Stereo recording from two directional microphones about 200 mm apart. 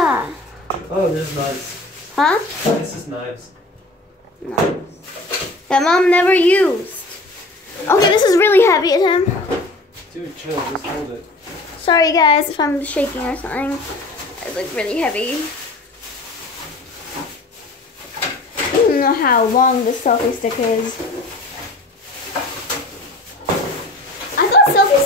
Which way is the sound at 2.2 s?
Centre (ahead or behind).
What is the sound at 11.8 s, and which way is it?
A woman's voice, 20° left (ahead or behind).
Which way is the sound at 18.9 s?
45° left (ahead or behind).